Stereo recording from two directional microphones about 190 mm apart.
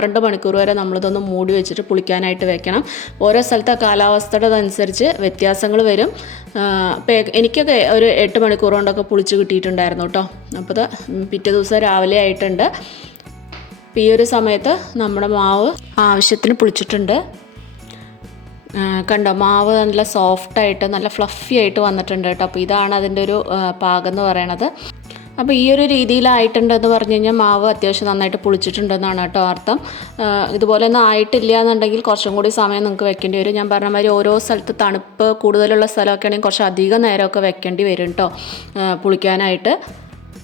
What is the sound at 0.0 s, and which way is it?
Speech, 35° left (ahead or behind).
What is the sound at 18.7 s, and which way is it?
Speech, 40° left (ahead or behind).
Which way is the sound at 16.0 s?
45° left (ahead or behind).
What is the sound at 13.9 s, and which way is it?
Speech, 35° left (ahead or behind).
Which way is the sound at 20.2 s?
35° left (ahead or behind).